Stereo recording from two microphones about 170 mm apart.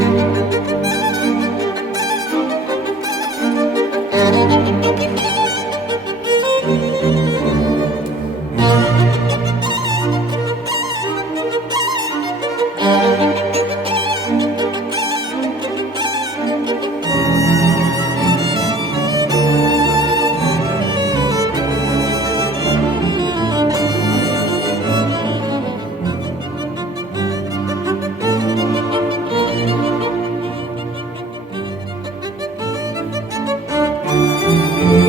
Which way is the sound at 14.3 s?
25° right (ahead or behind).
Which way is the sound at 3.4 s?
20° right (ahead or behind).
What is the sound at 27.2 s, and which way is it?
Music, 20° right (ahead or behind).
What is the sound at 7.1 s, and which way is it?
Violin, 25° right (ahead or behind).